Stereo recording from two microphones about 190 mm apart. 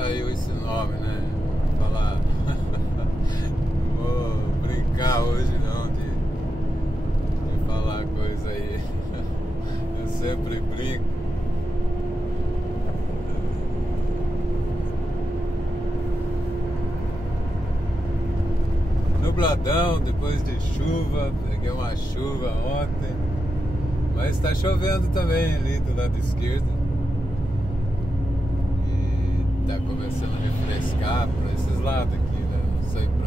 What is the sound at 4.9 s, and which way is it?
Vehicle, 20° left (ahead or behind).